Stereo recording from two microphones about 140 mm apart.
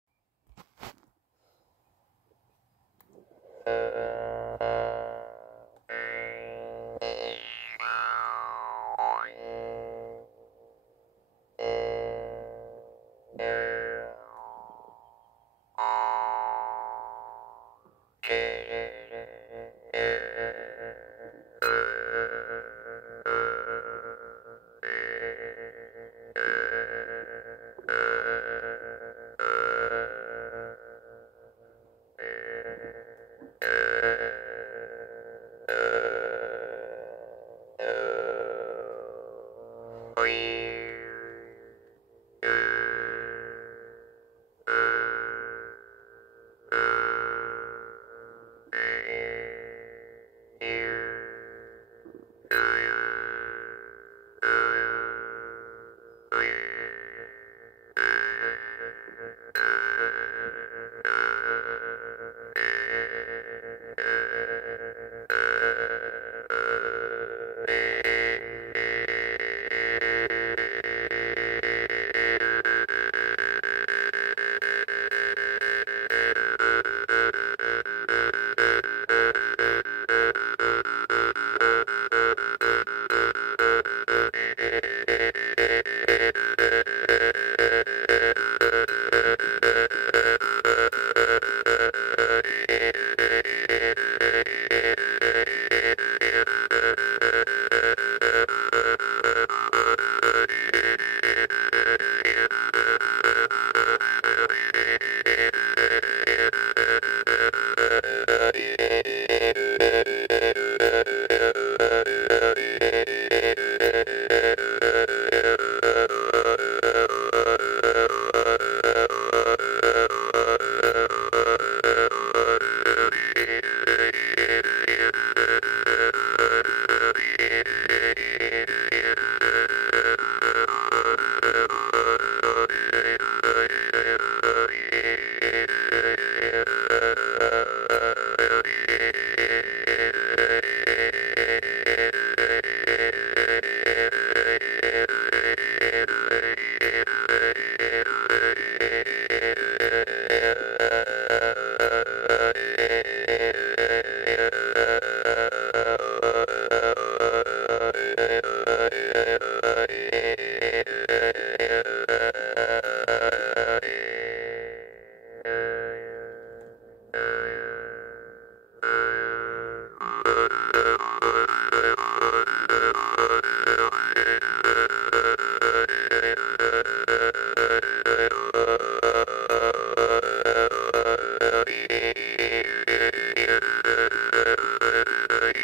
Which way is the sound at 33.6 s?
15° left (ahead or behind).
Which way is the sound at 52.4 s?
15° left (ahead or behind).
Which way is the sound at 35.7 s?
15° left (ahead or behind).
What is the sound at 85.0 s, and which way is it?
Music, 15° left (ahead or behind).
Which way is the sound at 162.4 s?
15° left (ahead or behind).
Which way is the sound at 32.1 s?
15° left (ahead or behind).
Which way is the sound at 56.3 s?
20° left (ahead or behind).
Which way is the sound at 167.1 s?
15° left (ahead or behind).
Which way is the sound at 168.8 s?
15° left (ahead or behind).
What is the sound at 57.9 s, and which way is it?
Music, 15° left (ahead or behind).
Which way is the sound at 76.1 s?
15° left (ahead or behind).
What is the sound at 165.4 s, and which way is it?
Music, 15° left (ahead or behind).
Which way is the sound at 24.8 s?
20° left (ahead or behind).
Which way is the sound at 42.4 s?
20° left (ahead or behind).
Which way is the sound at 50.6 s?
20° left (ahead or behind).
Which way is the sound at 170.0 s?
15° left (ahead or behind).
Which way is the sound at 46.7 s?
15° left (ahead or behind).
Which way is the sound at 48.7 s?
15° left (ahead or behind).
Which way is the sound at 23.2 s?
15° left (ahead or behind).